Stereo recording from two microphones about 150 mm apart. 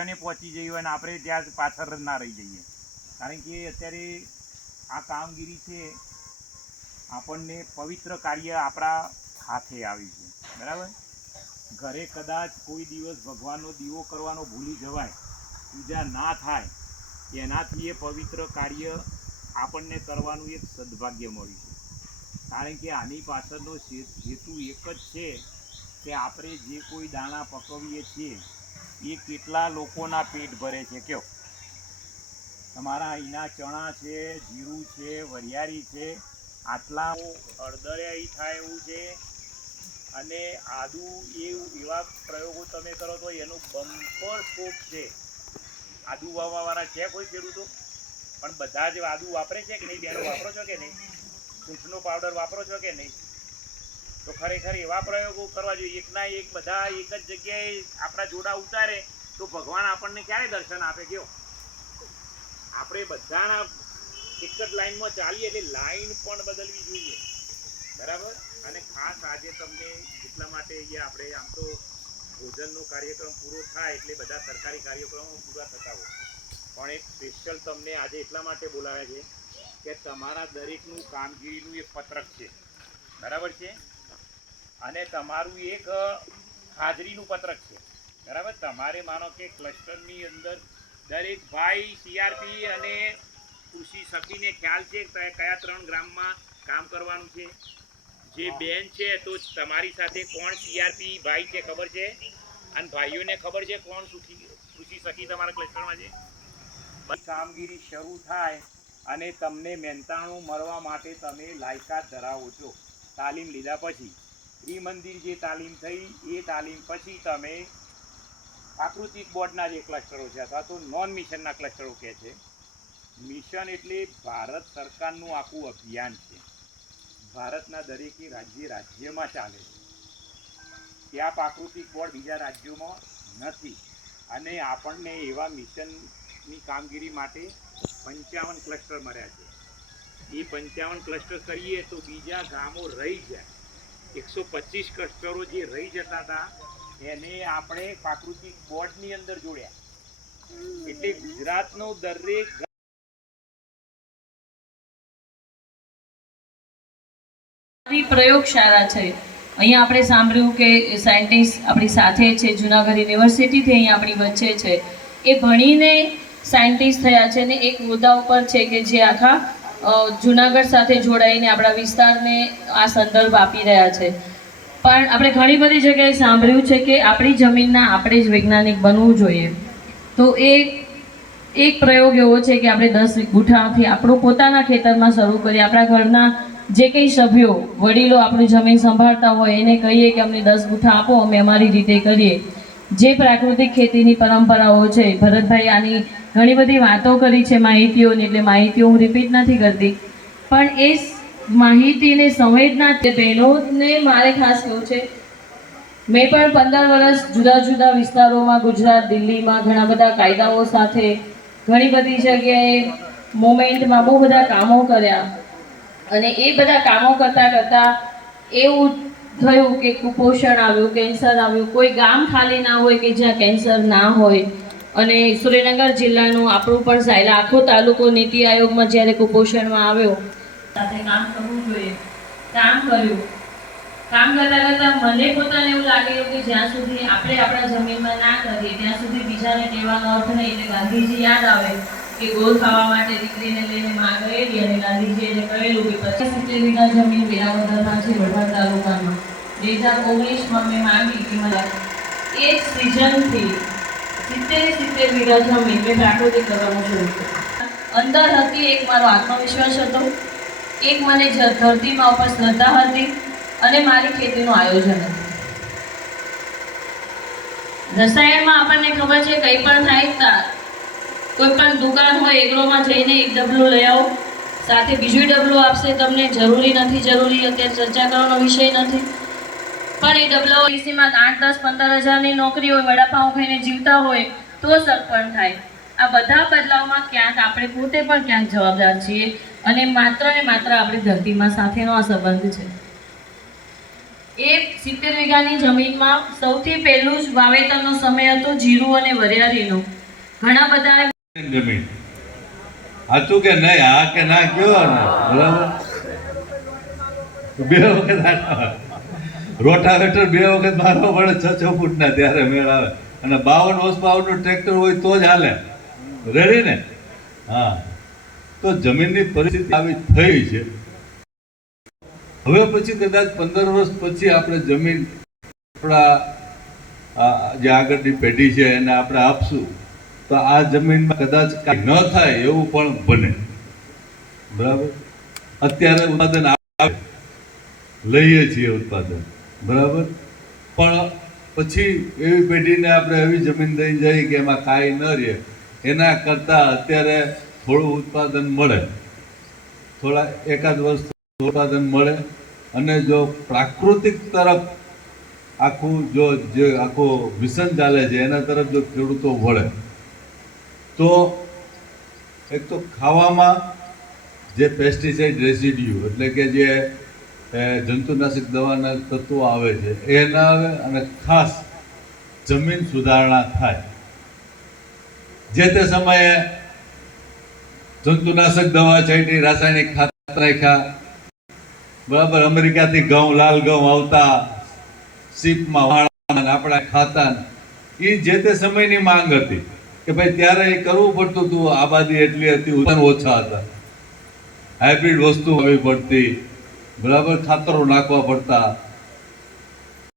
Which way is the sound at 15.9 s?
55° left (ahead or behind).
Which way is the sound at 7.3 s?
20° left (ahead or behind).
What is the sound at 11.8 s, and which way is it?
Cricket, 30° left (ahead or behind).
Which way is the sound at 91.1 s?
65° right (ahead or behind).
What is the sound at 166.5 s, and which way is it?
A woman's voice, 90° right.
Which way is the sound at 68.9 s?
40° left (ahead or behind).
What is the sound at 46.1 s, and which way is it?
Speech, 25° right (ahead or behind).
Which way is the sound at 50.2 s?
65° right (ahead or behind).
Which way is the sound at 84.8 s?
20° right (ahead or behind).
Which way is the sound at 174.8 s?
65° right (ahead or behind).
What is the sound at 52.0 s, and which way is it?
Speech, 35° right (ahead or behind).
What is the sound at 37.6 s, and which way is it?
Speech, 10° right (ahead or behind).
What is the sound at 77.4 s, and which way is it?
Speech, 45° left (ahead or behind).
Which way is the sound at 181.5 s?
20° left (ahead or behind).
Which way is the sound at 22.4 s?
55° left (ahead or behind).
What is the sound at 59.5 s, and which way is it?
Speech, 10° left (ahead or behind).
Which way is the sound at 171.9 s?
90° right.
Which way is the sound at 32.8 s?
25° left (ahead or behind).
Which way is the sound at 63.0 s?
35° left (ahead or behind).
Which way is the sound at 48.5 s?
25° right (ahead or behind).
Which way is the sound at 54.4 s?
25° right (ahead or behind).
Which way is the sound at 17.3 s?
75° left (ahead or behind).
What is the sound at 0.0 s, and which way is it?
Speech, 25° left (ahead or behind).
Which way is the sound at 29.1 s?
40° left (ahead or behind).